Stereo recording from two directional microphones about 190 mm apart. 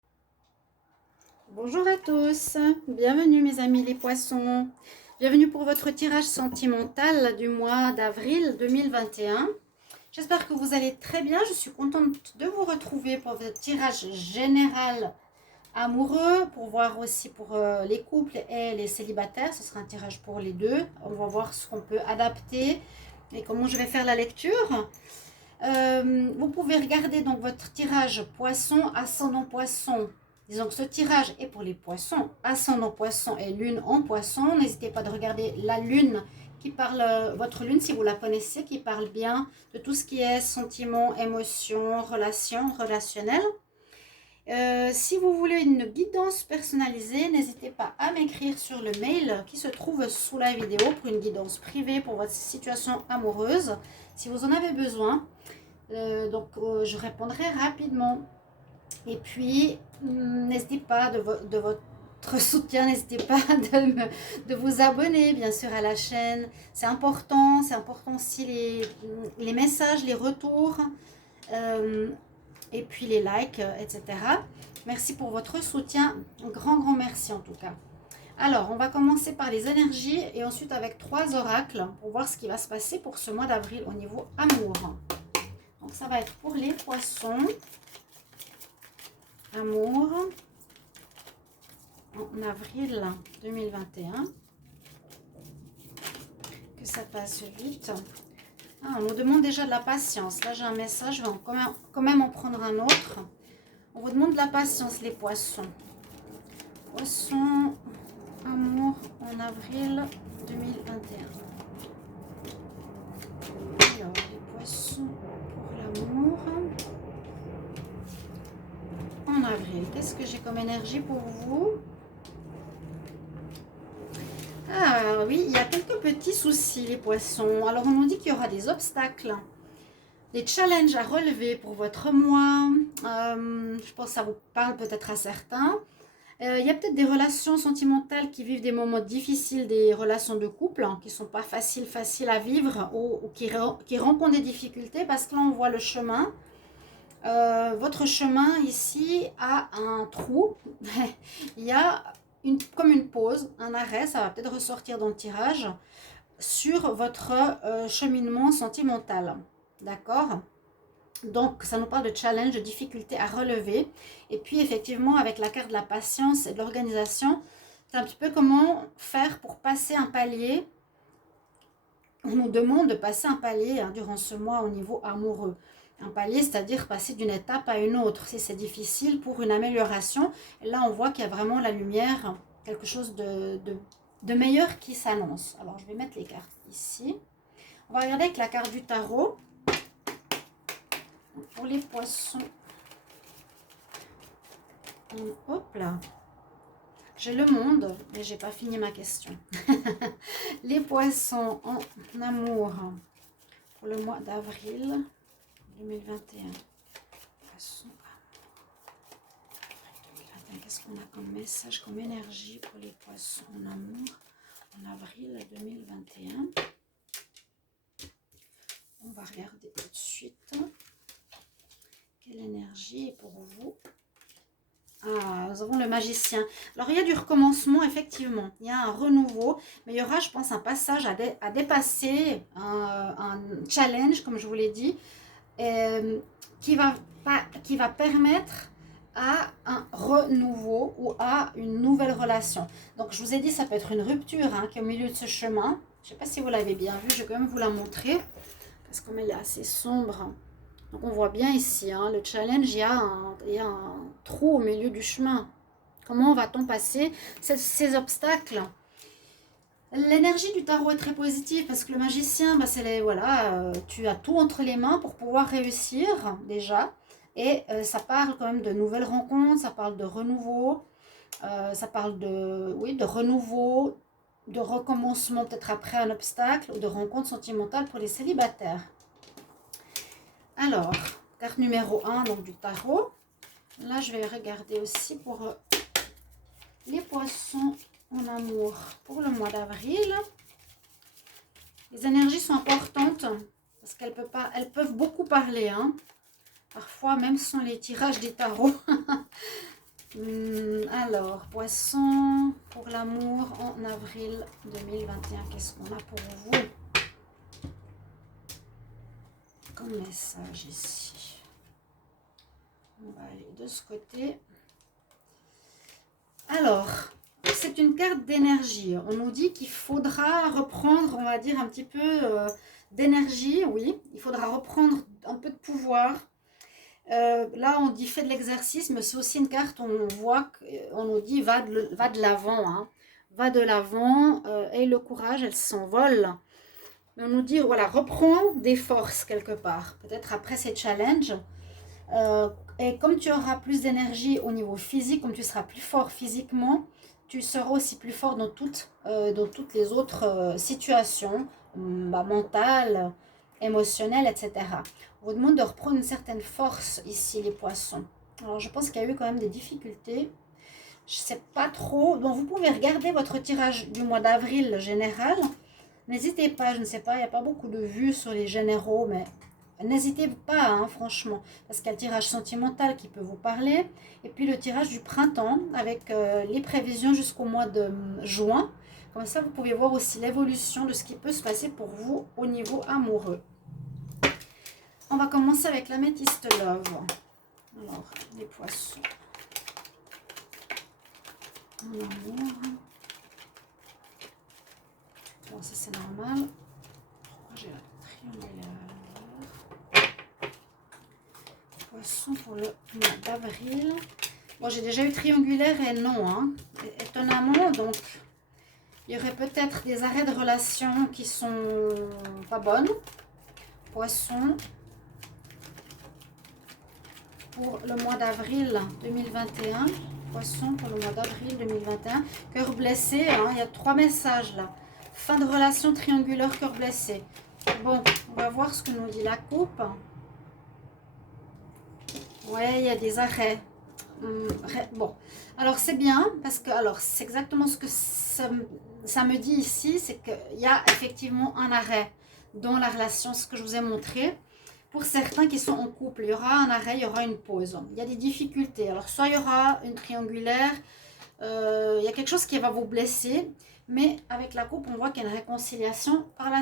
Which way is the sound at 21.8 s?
45° right (ahead or behind).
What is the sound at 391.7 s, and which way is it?
Speech, 35° right (ahead or behind).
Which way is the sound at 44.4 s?
50° right (ahead or behind).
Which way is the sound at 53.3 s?
50° right (ahead or behind).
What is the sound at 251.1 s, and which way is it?
Speech, 50° right (ahead or behind).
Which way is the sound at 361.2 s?
40° right (ahead or behind).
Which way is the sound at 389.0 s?
35° right (ahead or behind).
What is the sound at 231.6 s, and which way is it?
Speech, 50° right (ahead or behind).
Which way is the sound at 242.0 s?
45° right (ahead or behind).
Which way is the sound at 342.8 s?
40° right (ahead or behind).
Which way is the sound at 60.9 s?
45° right (ahead or behind).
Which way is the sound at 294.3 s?
45° right (ahead or behind).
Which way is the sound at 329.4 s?
45° right (ahead or behind).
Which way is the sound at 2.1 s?
35° right (ahead or behind).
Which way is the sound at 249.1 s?
55° right (ahead or behind).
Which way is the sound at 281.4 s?
45° right (ahead or behind).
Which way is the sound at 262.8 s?
50° right (ahead or behind).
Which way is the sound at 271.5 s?
45° right (ahead or behind).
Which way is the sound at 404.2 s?
45° right (ahead or behind).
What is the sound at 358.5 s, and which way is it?
A woman's voice, 40° right (ahead or behind).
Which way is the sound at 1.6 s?
10° right (ahead or behind).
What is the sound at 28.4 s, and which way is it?
Speech, 40° right (ahead or behind).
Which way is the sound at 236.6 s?
50° right (ahead or behind).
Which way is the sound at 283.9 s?
50° right (ahead or behind).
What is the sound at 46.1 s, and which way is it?
A woman's voice, 55° right (ahead or behind).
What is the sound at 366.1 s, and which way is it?
A woman's voice, 45° right (ahead or behind).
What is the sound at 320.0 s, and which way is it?
A woman's voice, 45° right (ahead or behind).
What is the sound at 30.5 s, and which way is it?
A woman's voice, 45° right (ahead or behind).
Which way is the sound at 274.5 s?
40° right (ahead or behind).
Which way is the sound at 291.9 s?
50° right (ahead or behind).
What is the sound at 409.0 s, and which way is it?
A woman's voice, 45° right (ahead or behind).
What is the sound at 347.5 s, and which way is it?
A woman's voice, 40° right (ahead or behind).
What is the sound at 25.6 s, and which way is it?
Speech, 45° right (ahead or behind).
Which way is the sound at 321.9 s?
40° right (ahead or behind).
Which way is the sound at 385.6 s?
50° right (ahead or behind).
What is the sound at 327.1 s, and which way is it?
A woman's voice, 50° right (ahead or behind).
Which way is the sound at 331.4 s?
55° right (ahead or behind).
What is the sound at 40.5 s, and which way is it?
Speech, 45° right (ahead or behind).